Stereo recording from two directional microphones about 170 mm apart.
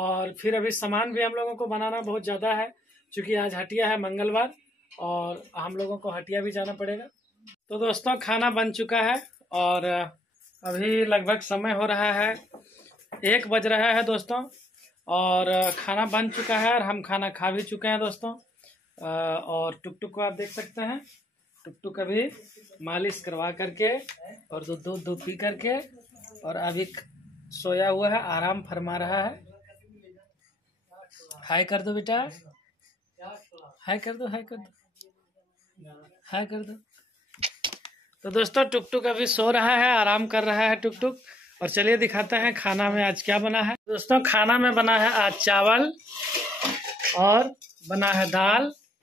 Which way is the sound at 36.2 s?
30° left (ahead or behind).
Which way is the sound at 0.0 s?
10° left (ahead or behind).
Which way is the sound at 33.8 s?
30° left (ahead or behind).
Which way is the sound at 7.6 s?
5° left (ahead or behind).